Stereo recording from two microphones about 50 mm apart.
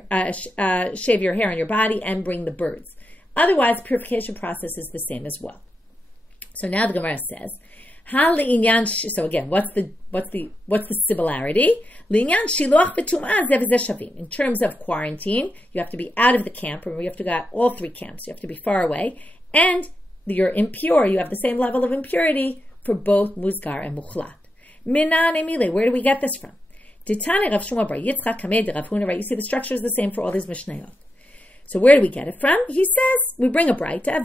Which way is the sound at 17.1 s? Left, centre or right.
Left.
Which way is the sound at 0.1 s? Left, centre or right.
Left.